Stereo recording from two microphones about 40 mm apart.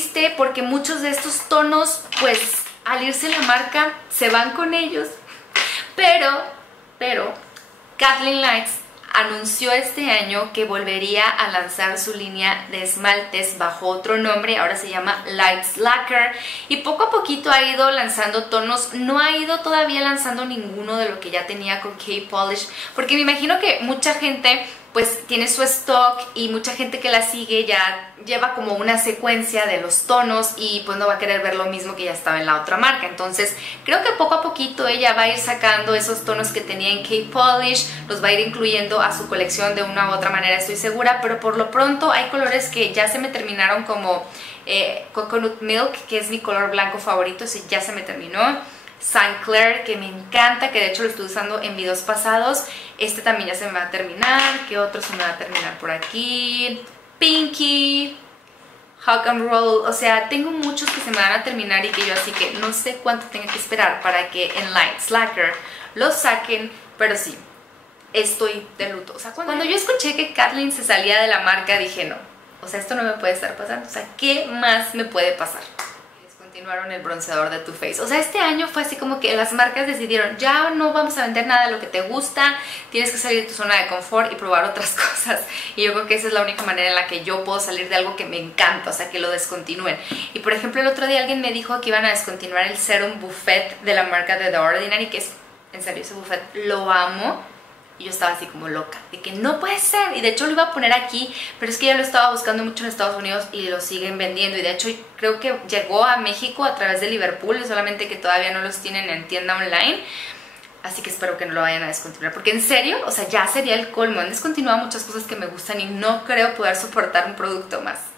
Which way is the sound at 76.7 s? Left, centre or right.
Centre.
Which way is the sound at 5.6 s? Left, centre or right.
Centre.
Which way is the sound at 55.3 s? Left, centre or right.
Centre.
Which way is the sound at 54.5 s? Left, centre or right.
Centre.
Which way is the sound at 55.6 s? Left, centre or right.
Centre.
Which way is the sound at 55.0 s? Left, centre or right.
Right.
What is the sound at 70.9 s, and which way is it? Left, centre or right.
A woman's voice, centre.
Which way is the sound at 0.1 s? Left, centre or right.
Centre.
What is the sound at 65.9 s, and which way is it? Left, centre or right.
A woman's voice, centre.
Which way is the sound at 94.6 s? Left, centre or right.
Centre.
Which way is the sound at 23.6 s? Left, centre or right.
Centre.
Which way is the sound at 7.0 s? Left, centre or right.
Centre.